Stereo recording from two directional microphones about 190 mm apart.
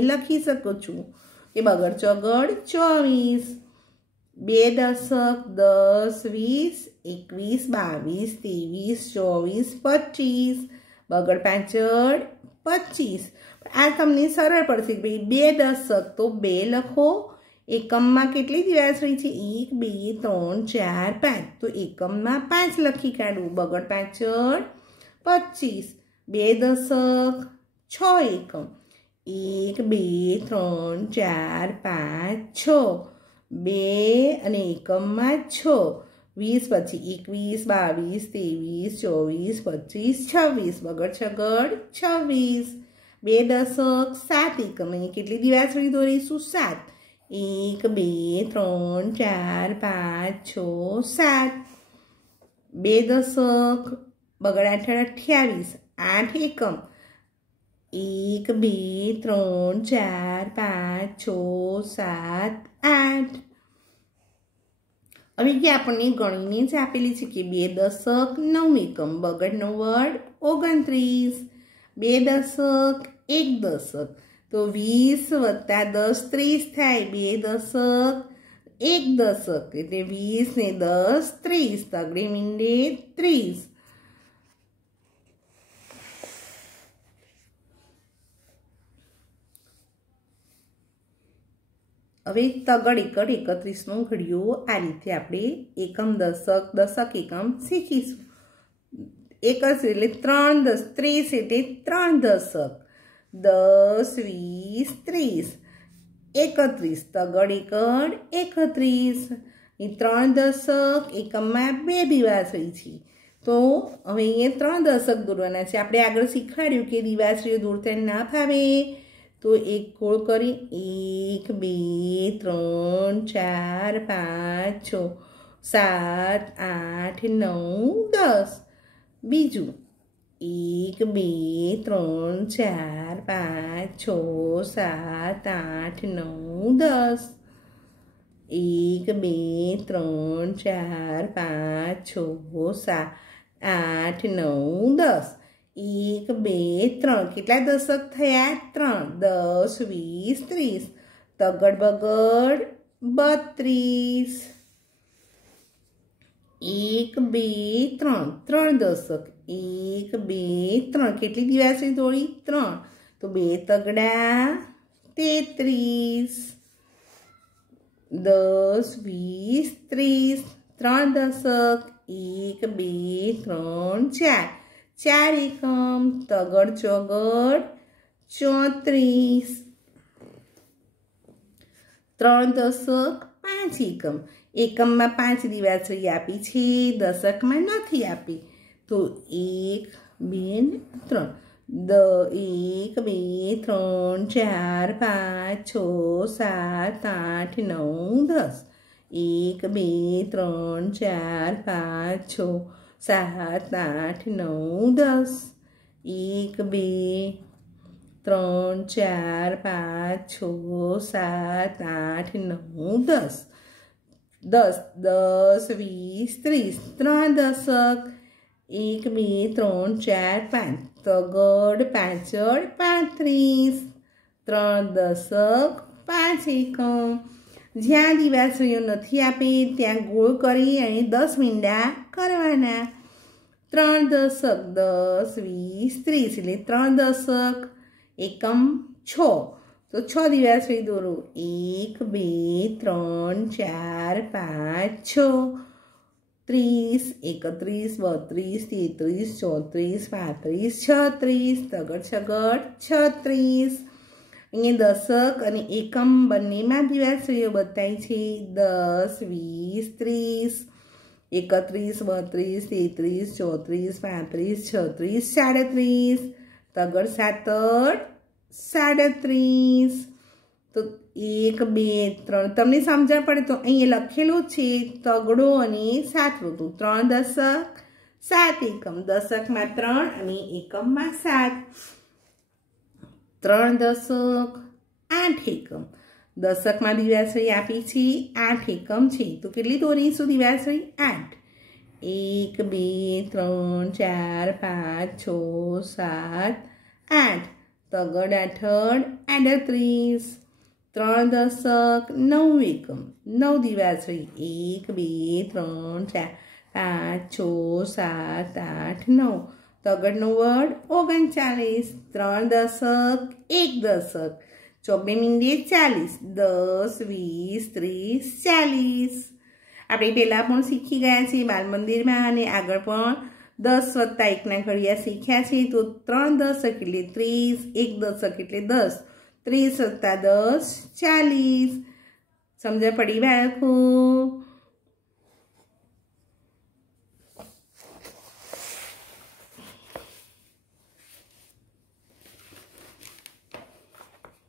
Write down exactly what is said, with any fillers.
લખી શકું છું કે બગડ ચોગડ ચોવીસ, બે દશક દસ, વીસ, એકવીસ, બાવીસ, ત્રેવીસ, ચોવીસ, પચીસ, બગડ પાંચડ પચીસ. આ તમને સરળ પડશે કે ભાઈ બે દશક તો બે લખો, એકમમાં કેટલી દિવાસળી છે? એક, બે, ત્રણ, ચાર, પાંચ. તો એકમમાં પાંચ લખી કાઢવું. બગડ પાંચડ પચીસ, બે દશક છ એકમ, એક, બે, ત્રણ, ચાર, પાંચ, છ, બે અને એકમમાં છ. વીસ પછી એકવીસ, બાવીસ, ત્રેવીસ, ચોવીસ, પચીસ, છવ્વીસ. બગડ છગડ છવ્વીસ, બે દશક સાત એકમ. અહીં કેટલી દિવાસળી દોરીશું? સાત. એક, બે, ત્રણ, ચાર, પાંચ, છ, સાત. બે દશક બગડ આઠ અઠ્યાવીસ, આઠ એકમ. એક, બે, ત્રણ, ચાર, પાંચ, છ, સાત, આઠ. હવે કે આપણને ગણીને જ આપેલી છે કે બે દશક નવ એકમ. બગડ નવ્વદ ઓગણત્રીસ, બે દશક એક દશક. તો વીસ વત્તા દસ ત્રીસ થાય. બે દશક એક દશક એટલે વીસ ને દસ ત્રીસ. તગડે મીંડે ત્રીસ. હવે તગડ એકડ એકત્રીસનો ઘડિયો આ રીતે આપણે એકમ દશક દશક એકમ શીખીશું. એકસ એટલે ત્રણ દસ, ત્રીસ એટલે ત્રણ દશક, દસ, વીસ, ત્રીસ, એકત્રીસ. તગડ એકડ એકત્રીસ. ત્રણ દશક એકમમાં બે દિવાસળી છે. તો હવે અહીંયા ત્રણ દશક દોરવાના છે. આપણે આગળ શીખવાડ્યું કે દિવાસળીઓ દોરતા ના ફાવે તો એક ગોળ કરી એક, બે, ત્રણ, ચાર, પાંચ, છ, સાત, આઠ, નવ, દસ. બીજું એક, બે, ત્રણ, ચાર, પાંચ, છ, સાત, આઠ, નવ, દસ. એક, બે, ત્રણ, ચાર, પાંચ, છ, સાત, આઠ, નવ, દસ. એક, બે, ત્રણ. કેટલા દશક થયા? ત્રણ. દસ, વીસ, ત્રીસ. તગડ બગડ બત્રીસ. એક, બે, ત્રણ. ત્રણ દશક. એક, બે, ત્રણ. કેટલી દિવાસળી દોરી? ત્રણ. તો બે તગડા તેત્રીસ. દસ, વીસ, ત્રીસ. ત્રણ દશક. એક, બે, ત્રણ, ચાર. ચાર એકમ. તગડ ચોગડ ચોત્રીસ. ત્રણ દશક પાંચ એકમ. એકમમાં પાંચ દિવાસળી આપી છે, દશકમાં નથી આપી. તો એક બે ત્રણ દ એક બે ત્રણ ચાર પાંચ છ સાત આઠ નવ દસ. એક બે ત્રણ ચાર પાંચ છ સાત આઠ નવ દસ. એક બે ત્રણ ચાર પાંચ છ સાત આઠ નવ દસ. દસ દસ વીસ ત્રીસ. ત્રણ દશક. એક બે ત્રણ ચાર પાંચ. તગડ પાછળ પાંત્રીસ. ત્રણ દશક પાંચ એકમ. જ્યાં દિવાસળીઓ નથી આપી ત્યાં ગોળ કરી અને દસ મીંડા કરવાના. ત્રણ દશક. દસ વીસ ત્રીસ એટલે ત્રણ દશક. એકમ છ. તો છ દિવાસળી દોરો. એક બે ત્રણ ચાર પાંચ છ. ત્રીસ એકત્રીસ બત્રીસ તેત્રીસ ચોત્રીસ પાંત્રીસ છત્રીસ. તગડ છગડ છત્રીસ. અહીંયા દશક અને એકમ બંનેમાં દિવાસળીઓ બતાવી છે. દસ વીસ ત્રીસ એકત્રીસ બત્રીસ તેત્રીસ ચોત્રીસ પાંત્રીસ છત્રીસ સાડત્રીસ. તગડ સાતડ સાડત્રીસ. તો એક બે ત્રણ તમને સમજણ પડે તો અહીંયા લખેલું છે તગડો અને સાતવતું. ત્રણ દશક સાત એકમ. દશકમાં ત્રણ અને એકમમાં સાત. ત્રણ દશક આઠ એકમ. દશકમાં દિવાસળી આપી છે, આઠ એકમ છે. તો કેટલી દોરીશું દિવાસળી? આઠ. એક બે ત્રણ ચાર પાંચ છ સાત આઠ. તગડ આઠડ આડત્રીસ. ત્રણ દશક નવ એકમ. નવ દિવાસળી. એક બે ત્રણ ચાર પાંચ છ સાત આઠ નવ. તગડ નવ્વડ ઓગણચાલીસ. ત્રણ દશક એક દશક. ચોબે મીંડે ચાલીસ. દસ વીસ ત્રીસ ચાલીસ. આપણે પહેલાં પણ શીખી ગયા છીએ બાલ મંદિરમાં અને આગળ પણ દસ વત્તા એકના ઘડિયા શીખ્યા છે. તો ત્રણ દશક એટલે ત્રીસ, એક દશક એટલે દસ. ત્રીસ વત્તા દસ ચાલીસ. સમજ પડી બાળકો?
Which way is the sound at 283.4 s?
15° left (ahead or behind).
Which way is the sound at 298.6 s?
15° left (ahead or behind).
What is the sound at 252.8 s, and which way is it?
Speech, 15° left (ahead or behind).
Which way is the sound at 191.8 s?
20° left (ahead or behind).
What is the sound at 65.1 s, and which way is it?
Speech, 20° left (ahead or behind).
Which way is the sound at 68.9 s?
20° left (ahead or behind).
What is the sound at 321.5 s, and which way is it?
Speech, 15° left (ahead or behind).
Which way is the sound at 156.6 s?
15° left (ahead or behind).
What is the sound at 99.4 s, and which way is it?
A woman's voice, 15° left (ahead or behind).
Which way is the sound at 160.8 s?
20° left (ahead or behind).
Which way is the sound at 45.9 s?
20° left (ahead or behind).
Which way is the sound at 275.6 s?
20° left (ahead or behind).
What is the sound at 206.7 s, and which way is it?
Speech, 20° left (ahead or behind).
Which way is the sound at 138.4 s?
20° left (ahead or behind).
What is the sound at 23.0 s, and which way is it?
A woman's voice, 15° left (ahead or behind).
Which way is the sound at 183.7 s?
15° left (ahead or behind).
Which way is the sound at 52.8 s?
20° left (ahead or behind).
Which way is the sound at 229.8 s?
15° left (ahead or behind).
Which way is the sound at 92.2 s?
15° left (ahead or behind).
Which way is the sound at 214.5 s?
20° left (ahead or behind).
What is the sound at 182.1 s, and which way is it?
A woman's voice, 20° left (ahead or behind).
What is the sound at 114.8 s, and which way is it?
A woman's voice, 20° left (ahead or behind).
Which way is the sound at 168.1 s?
15° left (ahead or behind).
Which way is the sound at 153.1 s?
20° left (ahead or behind).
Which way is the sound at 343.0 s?
50° left (ahead or behind).